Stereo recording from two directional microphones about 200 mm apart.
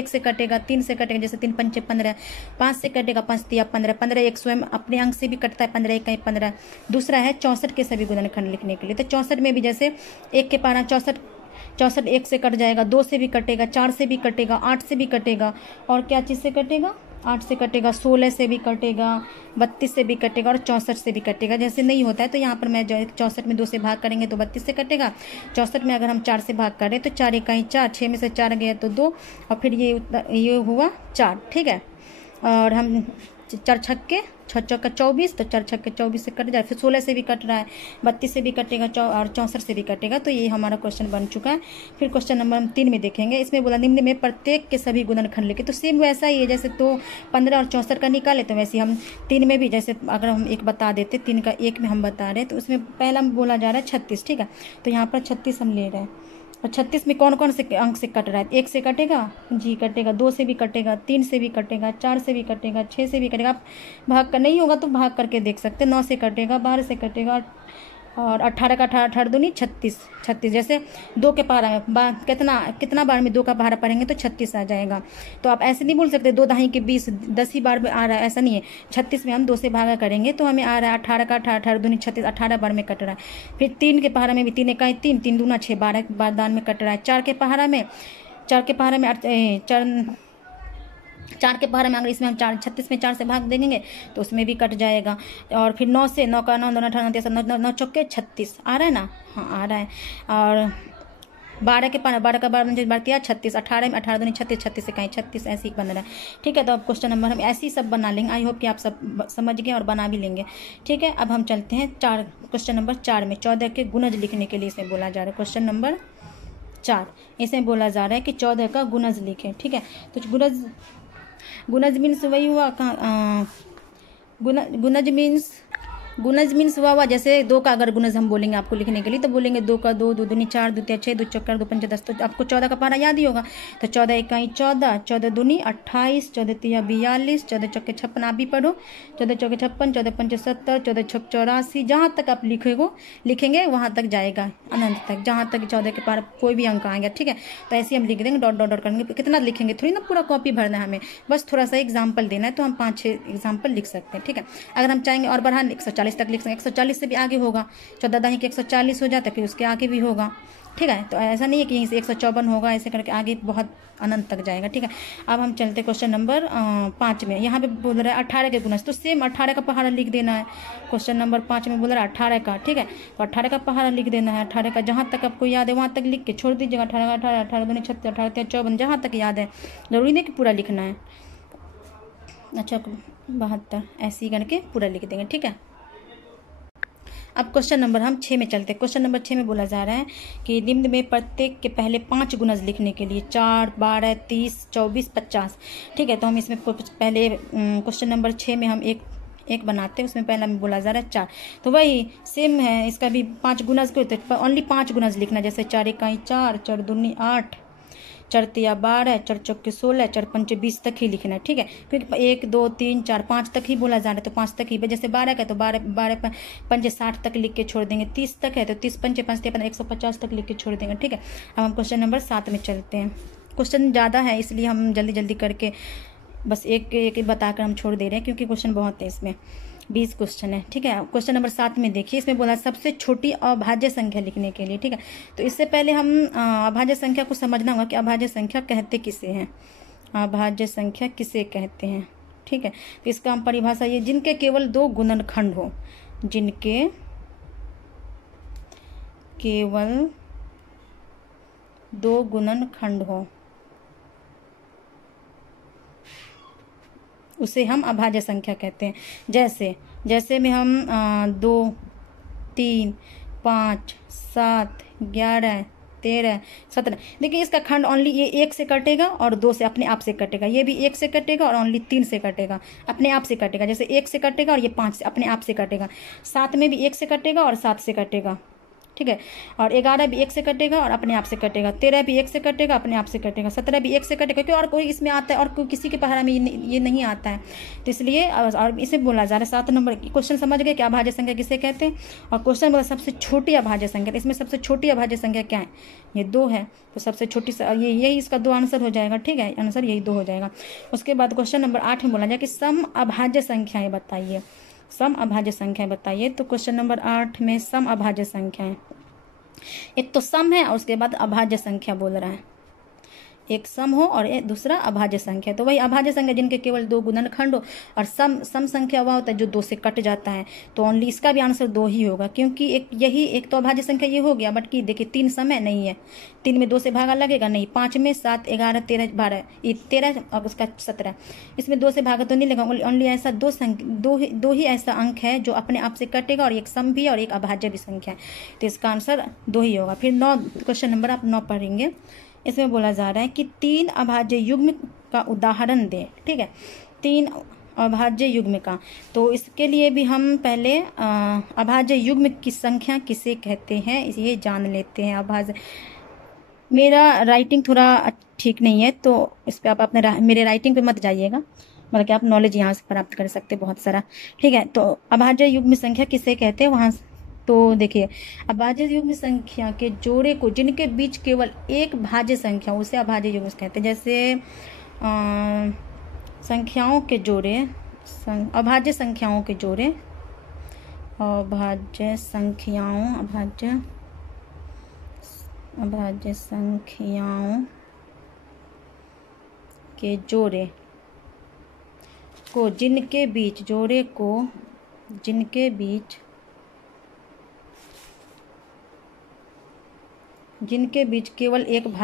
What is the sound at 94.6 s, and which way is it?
A woman's voice, 45° left (ahead or behind).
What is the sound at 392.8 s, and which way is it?
Speech, 50° left (ahead or behind).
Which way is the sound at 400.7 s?
45° left (ahead or behind).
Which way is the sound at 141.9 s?
50° left (ahead or behind).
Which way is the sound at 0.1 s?
40° left (ahead or behind).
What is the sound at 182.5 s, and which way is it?
A woman's voice, 45° left (ahead or behind).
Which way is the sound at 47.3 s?
45° left (ahead or behind).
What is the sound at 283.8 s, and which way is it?
A woman's voice, 45° left (ahead or behind).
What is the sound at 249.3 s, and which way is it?
A woman's voice, 45° left (ahead or behind).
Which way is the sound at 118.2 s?
50° left (ahead or behind).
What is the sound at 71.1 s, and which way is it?
A woman's voice, 45° left (ahead or behind).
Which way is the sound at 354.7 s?
50° left (ahead or behind).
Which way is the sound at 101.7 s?
50° left (ahead or behind).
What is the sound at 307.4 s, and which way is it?
A woman's voice, 45° left (ahead or behind).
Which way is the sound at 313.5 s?
45° left (ahead or behind).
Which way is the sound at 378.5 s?
45° left (ahead or behind).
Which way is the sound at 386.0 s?
45° left (ahead or behind).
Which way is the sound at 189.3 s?
45° left (ahead or behind).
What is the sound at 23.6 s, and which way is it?
A woman's voice, 45° left (ahead or behind).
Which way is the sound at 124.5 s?
45° left (ahead or behind).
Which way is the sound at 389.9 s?
45° left (ahead or behind).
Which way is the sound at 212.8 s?
45° left (ahead or behind).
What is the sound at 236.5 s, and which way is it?
A woman's voice, 45° left (ahead or behind).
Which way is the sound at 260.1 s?
50° left (ahead or behind).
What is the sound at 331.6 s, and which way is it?
A woman's voice, 45° left (ahead or behind).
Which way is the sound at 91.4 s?
45° left (ahead or behind).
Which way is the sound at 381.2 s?
45° left (ahead or behind).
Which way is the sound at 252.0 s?
45° left (ahead or behind).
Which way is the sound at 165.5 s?
50° left (ahead or behind).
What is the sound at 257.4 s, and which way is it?
A woman's voice, 45° left (ahead or behind).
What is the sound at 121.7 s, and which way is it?
A woman's voice, 50° left (ahead or behind).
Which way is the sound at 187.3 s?
40° left (ahead or behind).